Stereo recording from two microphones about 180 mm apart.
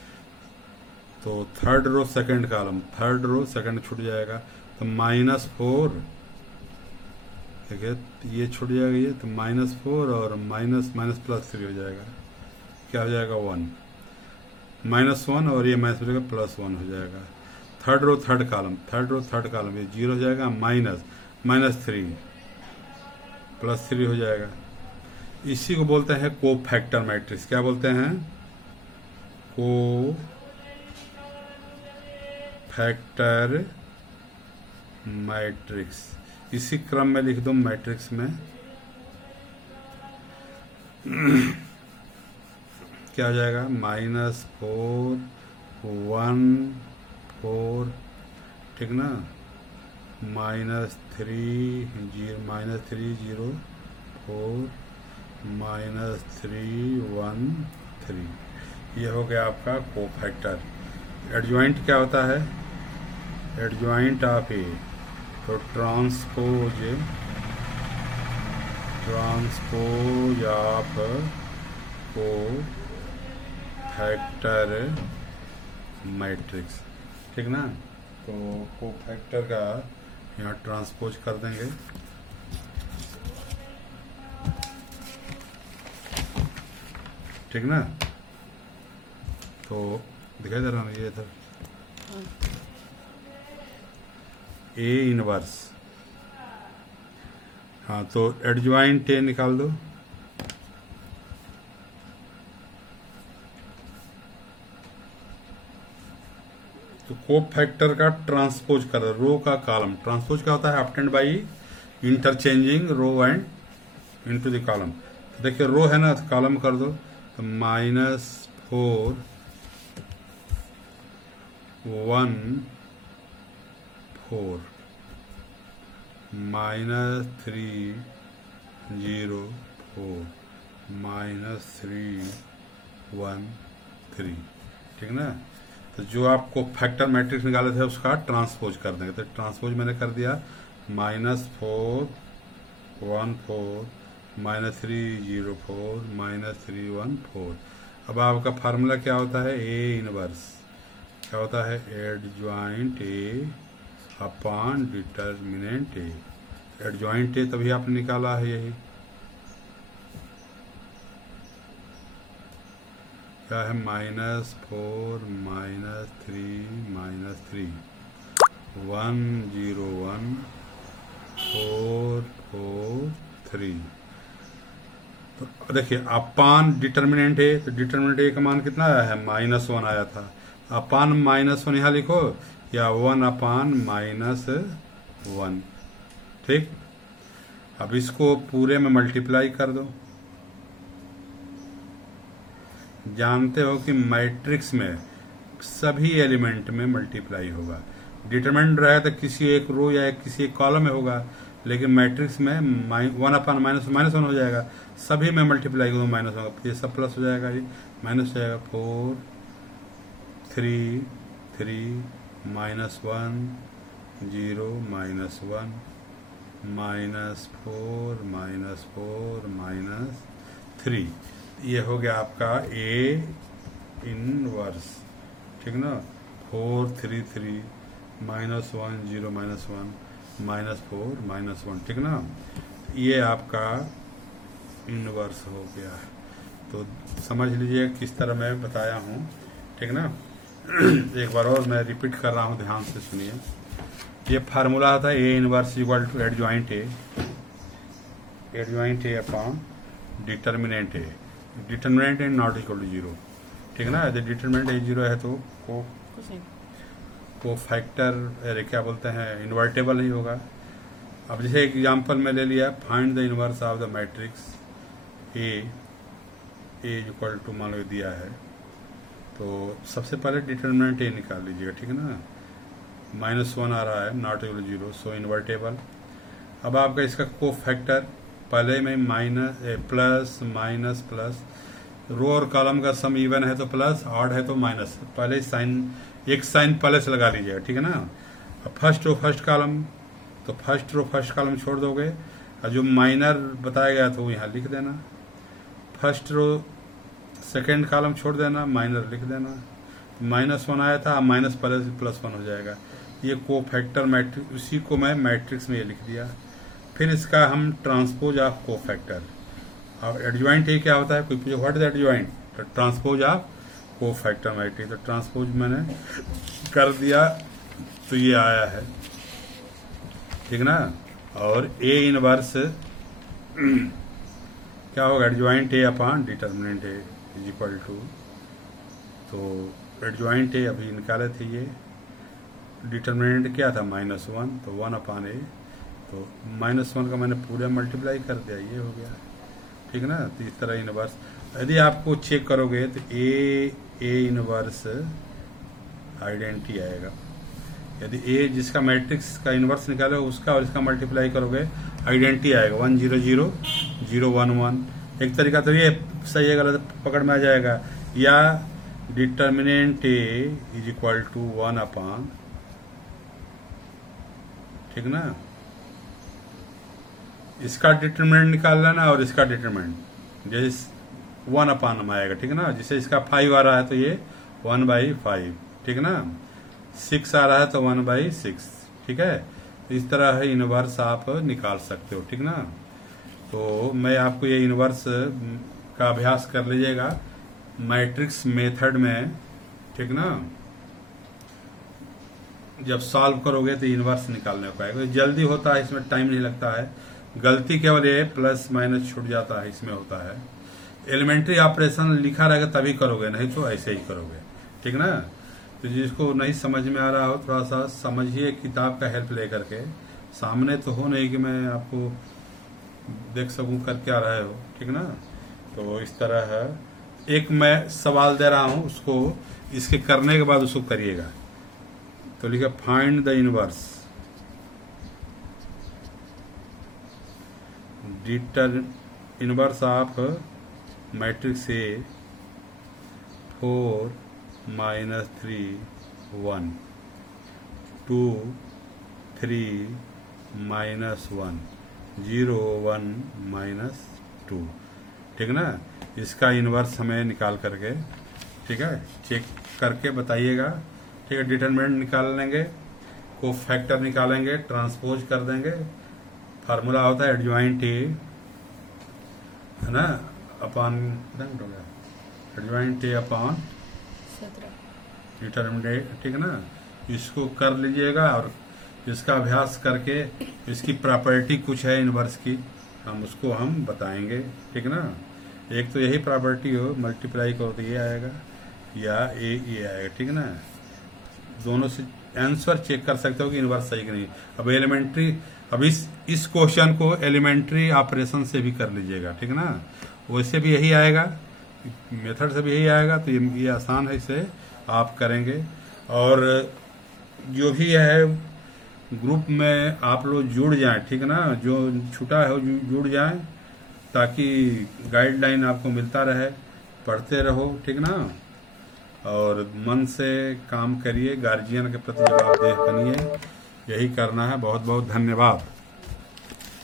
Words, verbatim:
तो third row second column, third row second छूट जाएगा तो माइनस फोर, देखिए ये छूट जाएगा ये, तो माइनस फोर और माइनस माइनस प्लस थ्री हो जाएगा, क्या हो जाएगा वन, माइनस वन और ये माइनस हो प्लस वन हो जाएगा। Third row third column, third row third column ये जीरो हो जाएगा, minus minus three plus three हो जाएगा। इसी को बोलते हैं कोफैक्टर मैट्रिक्स। क्या बोलते हैं? को फैक्टर मैट्रिक्स। इसी क्रम में लिख दो मैट्रिक्स में क्या हो जाएगा, माइनस फोर वन फोर, ठीक ना, minus three zero, minus three zero four, minus three one three, ये हो गया आपका कोफैक्टर। एडजॉइंट क्या होता है? एडजॉइंट ऑफ ए, तो transpose transpose of cofactor matrix, ठीक ना। तो कोफैक्टर का यहाँ ट्रांसपोज कर देंगे, ठीक ना। तो दिखाई दे रहा है ये इधर ए इनवर्स, हाँ तो एडजॉइंट ए निकाल दो, तो कोफैक्टर का ट्रांसपोज कर रो का कॉलम। ट्रांसपोज क्या होता है? Obtained by interchanging row and into the column. तो देखिए रो है ना, तो कॉलम कर दो, तो minus four one four, minus three zero four, minus three one three, ठीक ना। तो जो आपको फैक्टर मैट्रिक्स निकाले थे उसका ट्रांसपोज कर देंगे। तो ट्रांसपोज मैंने कर दिया, minus four one four, minus three zero four, minus three one four. अब आपका फार्मूला क्या होता है? A inverse. क्या होता है? Adjoint A upon determinant A. Adjoint A तभी आपने निकाला है, यही क्या है? Minus four minus three minus three, one zero one four four three. तो देखिए अपान डिटर्मिनेंट ए, तो डिटर्मिनेंट ए का मान कितना आया है? माइनस वन आया था। अपान माइनस वन यहाँ लिखो, या वन अपान माइनस वन, ठीक। अब इसको पूरे में मल्टीप्लाई कर दो। जानते हो कि मैट्रिक्स में सभी एलिमेंट में मल्टीप्लाई होगा। डिटरमिनेंट रहे तो किसी एक रो या किसी एक कॉलम में होगा, लेकिन मैट्रिक्स में one upon minus minus one हो जाएगा, सभी में मल्टीप्लाई करो माइनस होगा, ये सब प्लस हो जाएगा, ये माइनस हो जाएगा। Four three three minus one zero minus one, minus four minus four minus three, ये हो गया आपका ए इनवर्स, ठीक ना। Four three three minus one zero minus one minus four minus one, ठीक ना। ये आपका इनवर्स हो गया। तो समझ लीजिए किस तरह मैं बताया हूँ, ठीक ना। एक बार और मैं रिपीट कर रहा हूँ, ध्यान से सुनिए। ये फार्मूला था A inverse equal to adjoint A, adjoint A upon determinant A. Determinant A not equal to zero, ठीक ना। यदि डिटर्मिनेंट ए जीरो है तो को को फैक्टर अरे क्या बोलते हैं इन्वर्टेबल ही होगा। अब जैसे एग्जांपल में ले लिया, find the inverse of the matrix A A equal to मान लो दिया है, तो सबसे पहले डिटरमिनेंट ए निकाल लीजिएगा, ठीक है ना। माइनस वन आ रहा है, not equal zero, so invertible. अब आपका इसका को फैक्टर पहले में माइनस प्लस माइनस प्लस, रो और कॉलम का सम इवन है तो प्लस, ऑड है तो माइनस। पहले साइन एक साइन पहले से लगा लीजिएगा, ठीक है ना। अब फर्स्ट रो फर्स्ट कॉलम, तो फर्स्ट रो फर्स्ट कॉलम छोड़ दोगे और जो माइनर बताया गया था वो यहाँ लिख देना। फर्स्ट रो सेकेंड कॉलम छोड़ देना, माइनर लिख देना। माइनस वन आया था, माइनस प्लस प्लस वन हो जाएगा। ये को फैक्टर मैट्रिक्स, उसी को मैं मैट्रिक्स में ये लिख दिया। फिर इसका हम ट्रांसपोज ऑफ को फैक्टर, और एडजॉइंट ये क्या होता है, कोई पूछे व्हाट इज एडजॉइंट, तो ट्रांसपोज ऑफ को फैक्टर मैट्रिक्स। तो ट्रांसपोज मैंने कर दिया तो ये आया है, ठीक ना। और ए इनवर्स क्या होगा, adjoint A upon determinant A is equal to, तो एडजॉइंट ए अभी निकाले थे, ये डिटरमिनेंट क्या था माइनस वन, तो वन अपॉन ए, तो माइनस वन का मैंने पूरा मल्टीप्लाई कर दिया, ये हो गया, ठीक है ना। तो इस तरह इनवर्स यदि आपको चेक करोगे तो ए ए इनवर्स आइडेंटिटी आएगा। यदि ए जिसका मैट्रिक्स का इनवर्स निकालो उसका और इसका मल्टीप्लाई करोगे आइडेंटिटी आएगा, one zero zero zero one one. एक तरीका तो ये सही है, गलत पकड़ में आ जाएगा, या determinant A is equal to one upon, ठीक ना। इसका डिटरमिनेंट निकाल लेना और इसका डिटरमिनेंट जैसे वन अपॉन में आएगा, ठीक है ना। जिसे इसका फाइव आ रहा है तो ये वन बाई फाइव, ठीक है ना। सिक्स आ रहा है तो वन बाई सिक्स, ठीक है। इस तरह है इनवर्स आप निकाल सकते हो, ठीक ना। तो मैं आपको ये इनवर्स का अभ्यास कर लीजिएगा मैट्रिक्स मेथड में, ठीक ना। जब सॉल्व करोगे तो इनवर्स निकालने को आएगा, जल्दी होता है, इसमें टाइम नहीं लगता है। गलती केवल ये प्लस माइनस छूट जाता है, इसमें होता है। एलिमेंट्री ऑपरेशन लिखा रहेगा तभी करोगे, नहीं तो ऐसे ही करोगे, ठीक ना। तो जिसको नहीं समझ में आ रहा हो थोड़ा सा समझिए, किताब का हेल्प लेकर के। सामने तो हो नहीं कि मैं आपको देख सकूं कर क्या रहे हो, ठीक ना। तो इस तरह है। एक मैं सवाल दे रहा हूं, उसको इसके करने के बाद उसको करिएगा। तो लिखा find the inverse deter inverse of matrix A four minus three one two three minus one zero one minus two, ठीक ना। इसका इनवर्स हमें निकाल करके, ठीक है, चेक करके बताइएगा, ठीक है। डिटरमिनेंट निकाल लेंगे, को फैक्टर निकालेंगे, ट्रांसपोज कर देंगे। फार्मूला होता है एडजॉइंट ए, है ना, upon adjoint A upon determinant, ठीक है ना। इसको कर लीजिएगा और इसका अभ्यास करके इसकी प्रॉपर्टी कुछ है इनवर्स की, हम उसको हम बताएंगे, ठीक है ना। एक तो यही प्रॉपर्टी हो, मल्टीप्लाई करो तो ये आएगा, या ए ये आएगा, ठीक है ना। दोनों से आंसर चेक कर सकते हो कि इनवर्स सही कि नहीं। अब एलिमेंट्री, अब इस इस क्वेश्चन को एलिमेंट्री ऑपरेशन से भी कर लीजिएगा, ठीक है ना। वैसे भी यही आएगा, मेथड से भी यही आएगा, तो ये, ये आसान है, इसे आप करेंगे। और जो भी है ग्रुप में आप लोग जुड़ जाएं, ठीक है ना। जो छूटा है वो जुड़ जाएं ताकि गाइडलाइन आपको मिलता रहे, पढ़ते रहो, ठीक ना। और मन से काम करिए, गार्जियन के प्रति जवाबदेह बनिए, यही करना है। बहुत बहुत धन्यवाद।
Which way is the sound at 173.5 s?
90° right.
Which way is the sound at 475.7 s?
90° right.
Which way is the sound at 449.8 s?
90° right.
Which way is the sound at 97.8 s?
80° right.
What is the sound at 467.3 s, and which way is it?
Speech, 90° right.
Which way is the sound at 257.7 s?
90° right.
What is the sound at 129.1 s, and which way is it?
A man's voice, 90° right.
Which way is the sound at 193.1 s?
90° right.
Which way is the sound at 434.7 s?
90° right.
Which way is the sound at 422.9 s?
90° right.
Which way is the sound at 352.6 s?
90° right.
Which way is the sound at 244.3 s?
90° right.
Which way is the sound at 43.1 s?
90° right.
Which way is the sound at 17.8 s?
90° right.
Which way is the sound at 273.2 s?
90° right.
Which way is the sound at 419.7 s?
90° right.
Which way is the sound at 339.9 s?
85° right.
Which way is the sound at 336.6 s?
90° right.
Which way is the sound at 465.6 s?
90° right.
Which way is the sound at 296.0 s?
90° right.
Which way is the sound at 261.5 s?
90° right.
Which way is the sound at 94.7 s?
90° right.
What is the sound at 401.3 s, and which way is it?
A man's voice, 90° right.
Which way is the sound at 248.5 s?
90° right.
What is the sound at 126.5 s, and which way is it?
A man's voice, 90° right.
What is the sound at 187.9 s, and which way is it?
A man's voice, 90° right.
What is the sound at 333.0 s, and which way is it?
Speech, 90° right.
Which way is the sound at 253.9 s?
90° right.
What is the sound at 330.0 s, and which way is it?
Speech, 90° right.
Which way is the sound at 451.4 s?
90° right.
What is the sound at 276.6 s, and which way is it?
A man's voice, 90° right.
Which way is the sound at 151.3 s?
90° right.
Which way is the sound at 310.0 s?
90° right.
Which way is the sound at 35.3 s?
90° right.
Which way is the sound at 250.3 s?
90° right.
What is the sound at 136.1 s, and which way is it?
A man's voice, 90° right.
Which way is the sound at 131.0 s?
90° right.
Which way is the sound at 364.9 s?
90° right.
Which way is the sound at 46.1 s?
90° right.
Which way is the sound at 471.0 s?
90° right.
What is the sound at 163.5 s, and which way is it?
Speech, 90° right.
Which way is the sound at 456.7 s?
90° right.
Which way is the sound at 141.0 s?
90° right.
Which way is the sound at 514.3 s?
90° right.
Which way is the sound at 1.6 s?
90° right.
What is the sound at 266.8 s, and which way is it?
A man's voice, 90° right.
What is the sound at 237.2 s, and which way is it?
Speech, 90° right.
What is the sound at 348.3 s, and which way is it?
Speech, 90° right.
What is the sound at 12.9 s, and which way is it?
Speech, 90° right.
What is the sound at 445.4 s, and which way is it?
Speech, 90° right.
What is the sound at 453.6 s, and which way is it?
Speech, 90° right.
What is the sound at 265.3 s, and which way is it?
A man's voice, 90° right.